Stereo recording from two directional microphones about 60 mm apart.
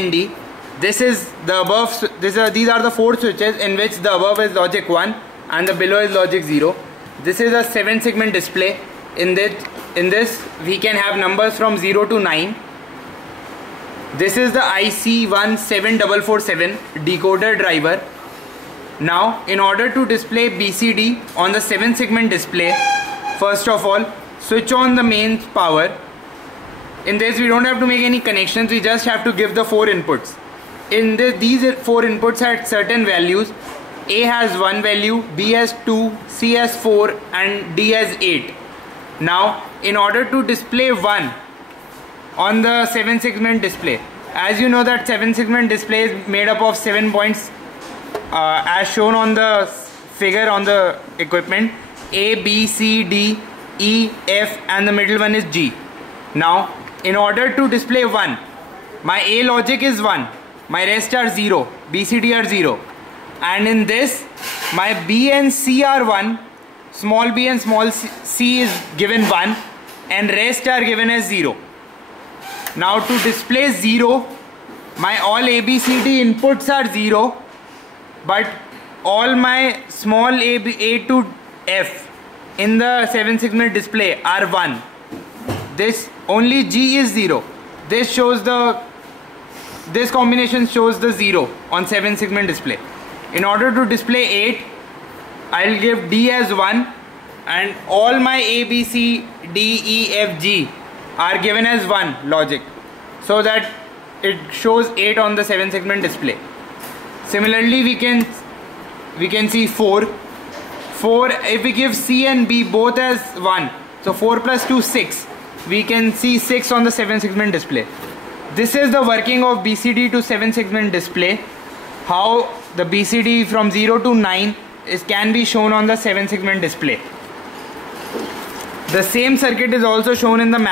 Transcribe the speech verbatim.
This is the above. This are these are the four switches in which the above is logic one and the below is logic zero. This is a seven segment display. In this, in this we can have numbers from zero to nine. This is the I C one seven four four seven decoder driver. Now, in order to display B C D on the seven segment display, first of all, switch on the main power. In this, we don't have to make any connections, we just have to give the four inputs. In this, these four inputs had certain values. A has one value, B has two, C has four, and D has eight. Now, in order to display one on the seven segment display, as you know that seven segment display is made up of seven points uh, as shown on the figure on the equipment. A, B, C, D, E, F, and the middle one is G. Now, in order to display one, my A logic is one, my rest are zero, B, C, D are zero, and in this my B and C are one, small b and small c is given one, and rest are given as zero. Now to display zero, my all A B C D inputs are zero, but all my small a, b, a to F in the seven segment display are one. This only G is zero. This shows the this combination shows the zero on seven segment display. In order to display eight, I'll give D as one, and all my A, B, C, D, E, F, G are given as one logic, so that it shows eight on the seven segment display. Similarly, we can we can see four. four, if we give C and B both as one, so four plus two, six, we can see six on the seven segment display. This is the working of B C D to seven segment display. How the B C D from zero to nine is can be shown on the seven segment display. The same circuit is also shown in the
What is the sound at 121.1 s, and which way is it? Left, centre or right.
Speech, left.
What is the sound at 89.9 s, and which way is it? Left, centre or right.
A man's voice, left.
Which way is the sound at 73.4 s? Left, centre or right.
Left.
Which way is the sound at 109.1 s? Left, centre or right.
Left.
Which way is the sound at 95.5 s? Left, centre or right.
Left.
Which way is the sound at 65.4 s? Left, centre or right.
Left.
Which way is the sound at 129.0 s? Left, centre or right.
Left.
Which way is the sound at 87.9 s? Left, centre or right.
Left.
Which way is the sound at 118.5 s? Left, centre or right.
Left.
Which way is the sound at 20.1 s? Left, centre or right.
Left.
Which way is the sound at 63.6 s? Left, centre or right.
Left.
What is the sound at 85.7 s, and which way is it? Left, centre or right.
Speech, left.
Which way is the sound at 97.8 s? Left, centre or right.
Centre.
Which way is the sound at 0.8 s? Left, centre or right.
Left.